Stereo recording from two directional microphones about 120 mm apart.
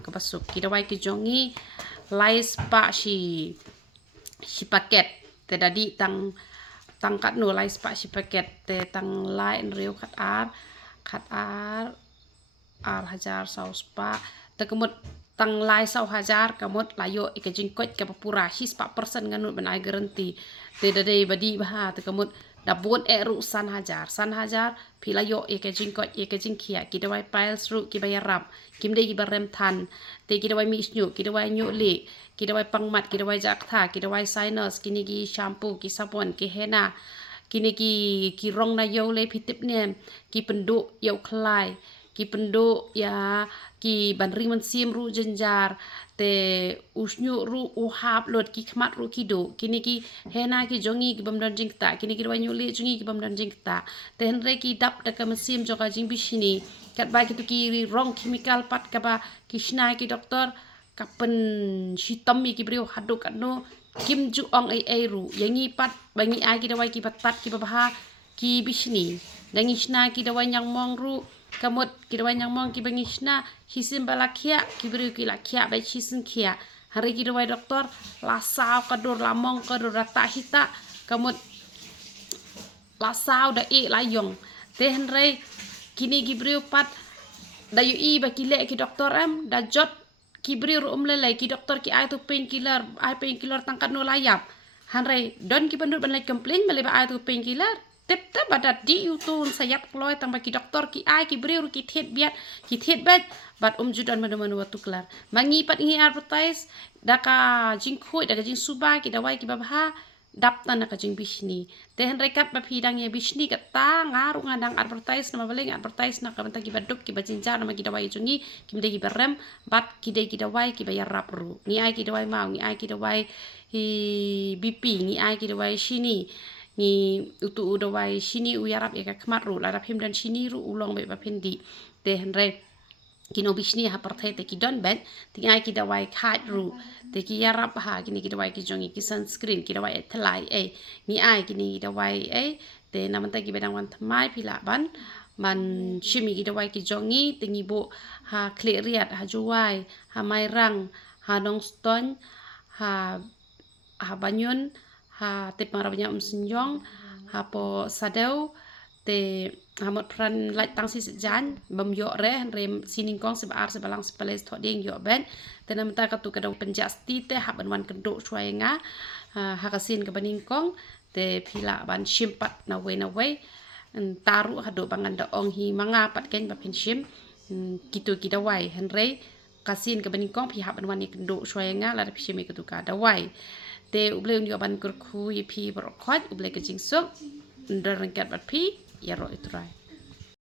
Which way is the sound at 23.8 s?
40° left (ahead or behind).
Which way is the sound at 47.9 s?
40° left (ahead or behind).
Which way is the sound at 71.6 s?
40° left (ahead or behind).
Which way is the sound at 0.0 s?
40° left (ahead or behind).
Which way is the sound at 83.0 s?
45° left (ahead or behind).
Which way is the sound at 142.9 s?
45° left (ahead or behind).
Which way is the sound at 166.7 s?
45° left (ahead or behind).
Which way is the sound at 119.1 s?
40° left (ahead or behind).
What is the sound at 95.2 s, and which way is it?
A woman's voice, 40° left (ahead or behind).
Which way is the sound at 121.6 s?
40° left (ahead or behind).